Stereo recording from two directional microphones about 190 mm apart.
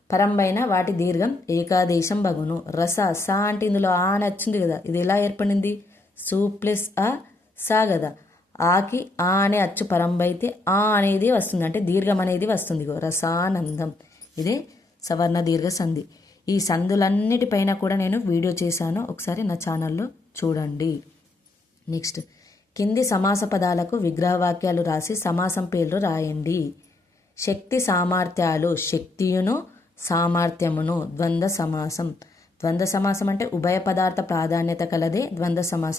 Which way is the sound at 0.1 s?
15° left (ahead or behind).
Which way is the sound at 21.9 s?
15° left (ahead or behind).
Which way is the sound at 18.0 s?
15° left (ahead or behind).